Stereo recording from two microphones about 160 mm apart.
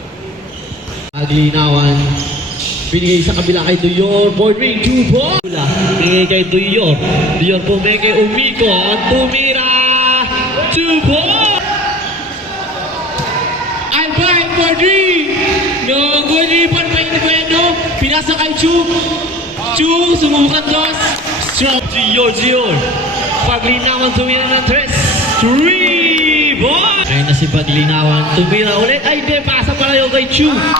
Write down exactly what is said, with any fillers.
Naglinawan. Binigay sa kabila kay Duyor. Board ring, two ball. Binigay kay Duyor. Duyor po may kay Umiko. At tumira. Two ball. Albay, board ring. Nagwalipan pa yung Bueno. Pinasa kay Chu. Chu, sumukan dos. Strong. Duyor, Duyor. Paglinawan, tumira ng tres. Three ball. Kaya na si Paglinawan. Tumira ulit. Ay, di. Pasa pala yung kay Chu.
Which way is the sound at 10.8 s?
40° right (ahead or behind).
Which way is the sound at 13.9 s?
40° right (ahead or behind).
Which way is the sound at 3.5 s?
40° right (ahead or behind).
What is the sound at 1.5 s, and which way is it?
A man's voice, 40° right (ahead or behind).